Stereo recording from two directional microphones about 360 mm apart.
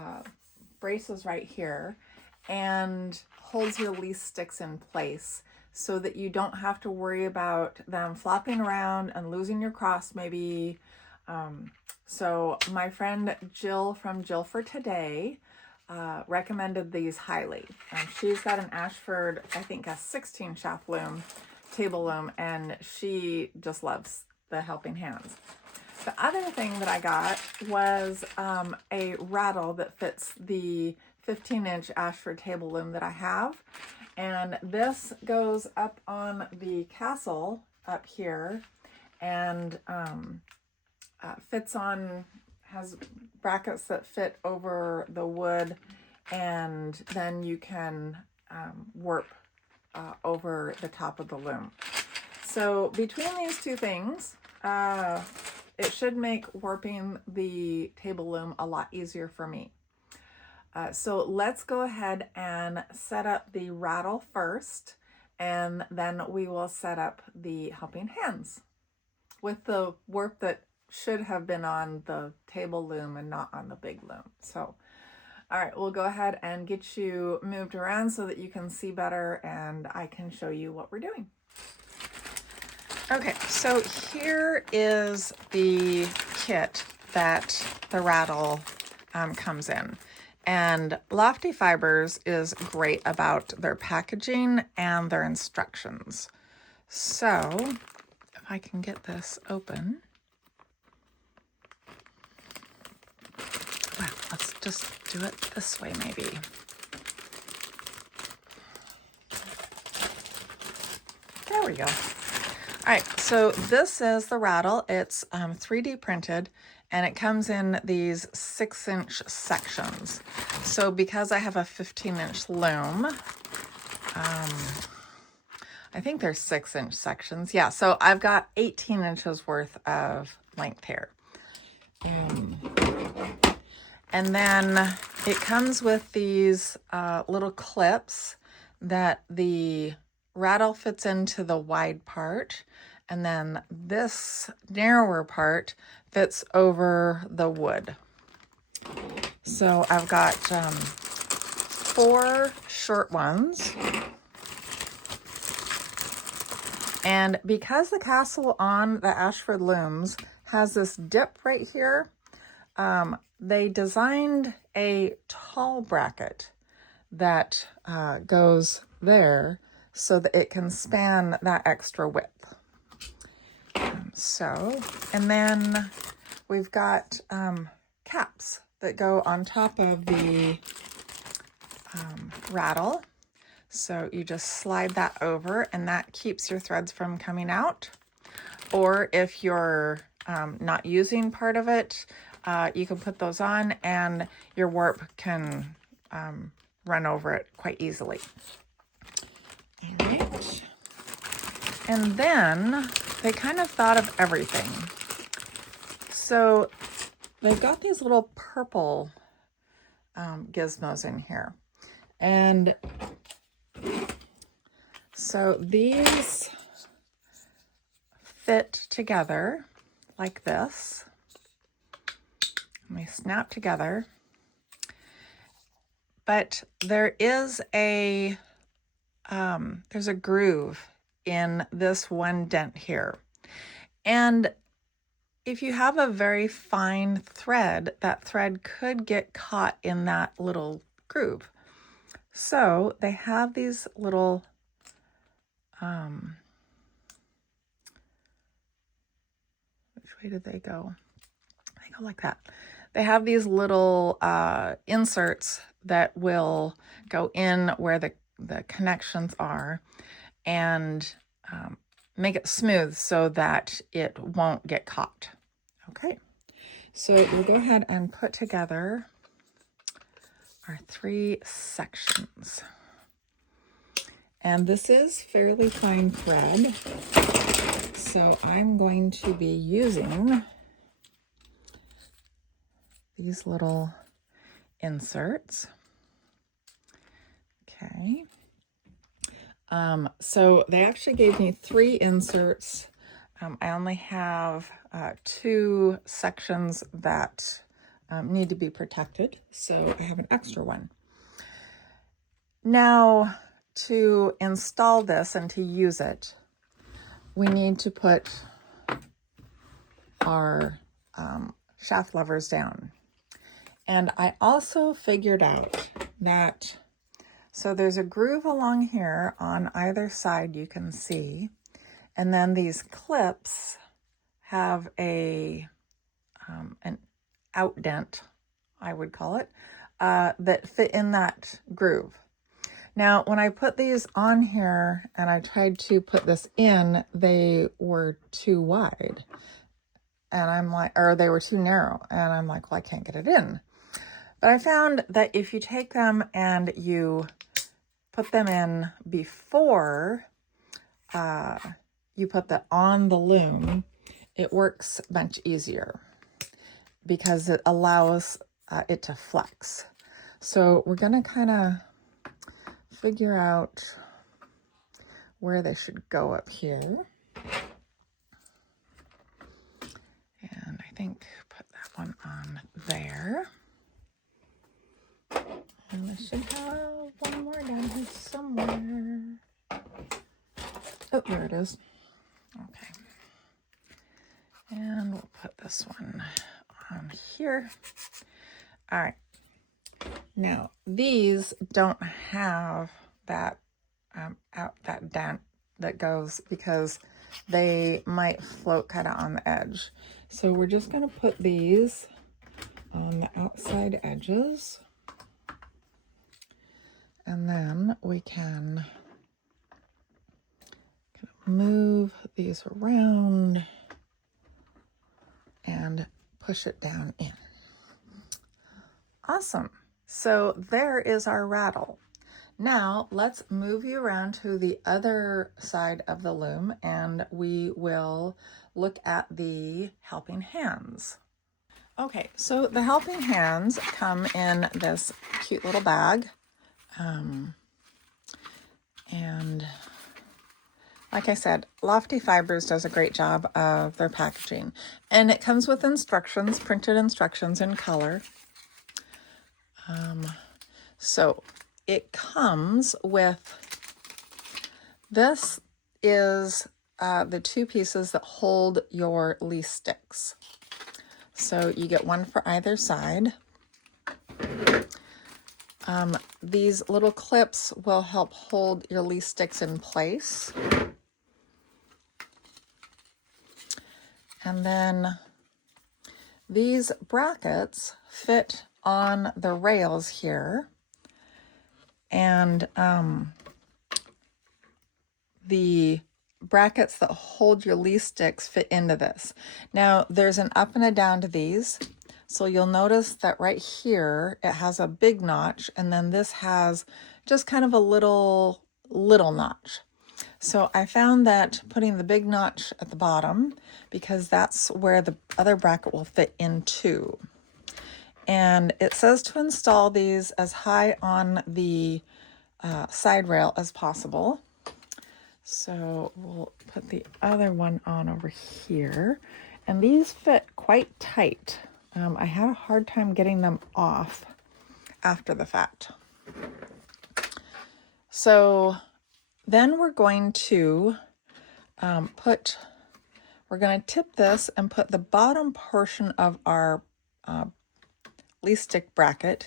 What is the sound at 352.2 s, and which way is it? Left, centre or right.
Speech, centre.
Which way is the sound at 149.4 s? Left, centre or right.
Centre.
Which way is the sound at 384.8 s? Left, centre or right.
Centre.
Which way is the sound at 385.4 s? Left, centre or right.
Centre.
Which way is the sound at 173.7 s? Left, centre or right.
Centre.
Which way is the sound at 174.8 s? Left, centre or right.
Centre.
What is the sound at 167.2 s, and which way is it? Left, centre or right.
Speech, centre.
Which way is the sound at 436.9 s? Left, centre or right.
Centre.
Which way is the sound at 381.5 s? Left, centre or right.
Centre.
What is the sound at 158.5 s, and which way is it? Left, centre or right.
Speech, centre.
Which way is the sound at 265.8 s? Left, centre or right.
Centre.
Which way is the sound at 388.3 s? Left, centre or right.
Centre.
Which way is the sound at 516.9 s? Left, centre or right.
Left.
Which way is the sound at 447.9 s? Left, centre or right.
Left.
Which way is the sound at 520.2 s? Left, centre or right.
Centre.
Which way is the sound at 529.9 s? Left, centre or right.
Centre.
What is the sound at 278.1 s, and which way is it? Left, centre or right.
Speech, right.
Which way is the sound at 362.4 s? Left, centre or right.
Centre.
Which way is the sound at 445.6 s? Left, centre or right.
Centre.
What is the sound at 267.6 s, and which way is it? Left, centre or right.
Speech, centre.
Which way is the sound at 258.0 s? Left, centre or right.
Centre.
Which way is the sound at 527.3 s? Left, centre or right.
Centre.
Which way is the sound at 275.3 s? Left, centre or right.
Right.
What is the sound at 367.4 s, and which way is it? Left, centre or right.
Drawer open or close, centre.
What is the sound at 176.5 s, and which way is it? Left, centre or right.
Speech, centre.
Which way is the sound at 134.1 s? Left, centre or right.
Centre.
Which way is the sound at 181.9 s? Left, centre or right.
Centre.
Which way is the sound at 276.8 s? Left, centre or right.
Centre.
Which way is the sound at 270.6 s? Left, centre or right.
Centre.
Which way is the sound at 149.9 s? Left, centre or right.
Centre.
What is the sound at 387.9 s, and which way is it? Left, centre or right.
Pant, centre.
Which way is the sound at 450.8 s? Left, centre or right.
Centre.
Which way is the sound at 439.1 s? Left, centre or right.
Centre.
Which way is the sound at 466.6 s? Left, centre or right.
Centre.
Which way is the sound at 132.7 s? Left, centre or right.
Centre.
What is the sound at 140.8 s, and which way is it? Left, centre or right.
Speech, centre.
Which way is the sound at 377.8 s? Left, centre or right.
Centre.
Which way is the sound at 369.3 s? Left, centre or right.
Centre.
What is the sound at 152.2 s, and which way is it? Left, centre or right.
Speech, centre.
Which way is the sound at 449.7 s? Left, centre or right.
Centre.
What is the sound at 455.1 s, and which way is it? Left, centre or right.
Speech, centre.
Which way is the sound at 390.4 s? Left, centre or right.
Centre.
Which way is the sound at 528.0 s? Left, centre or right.
Centre.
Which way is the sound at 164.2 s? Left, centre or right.
Centre.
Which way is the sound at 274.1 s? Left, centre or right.
Centre.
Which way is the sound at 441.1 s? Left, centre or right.
Centre.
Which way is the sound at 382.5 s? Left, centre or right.
Centre.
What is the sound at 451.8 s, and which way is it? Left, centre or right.
Speech, centre.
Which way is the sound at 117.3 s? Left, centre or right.
Centre.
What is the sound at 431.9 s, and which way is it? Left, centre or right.
Speech, centre.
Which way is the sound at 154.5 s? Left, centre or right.
Centre.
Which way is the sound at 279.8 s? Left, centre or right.
Centre.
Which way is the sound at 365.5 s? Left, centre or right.
Centre.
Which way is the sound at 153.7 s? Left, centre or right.
Centre.